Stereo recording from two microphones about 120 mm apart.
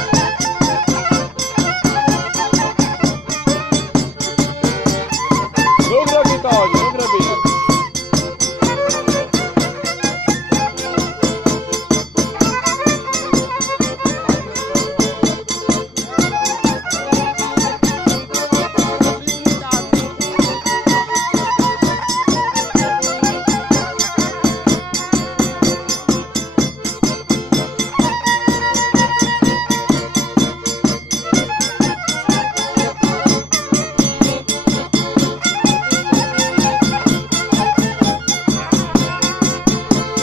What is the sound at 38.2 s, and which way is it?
Music, 10° right (ahead or behind).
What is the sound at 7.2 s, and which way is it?
Music, 30° right (ahead or behind).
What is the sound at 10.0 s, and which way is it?
Music, 5° left (ahead or behind).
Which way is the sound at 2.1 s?
25° right (ahead or behind).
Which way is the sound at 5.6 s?
5° left (ahead or behind).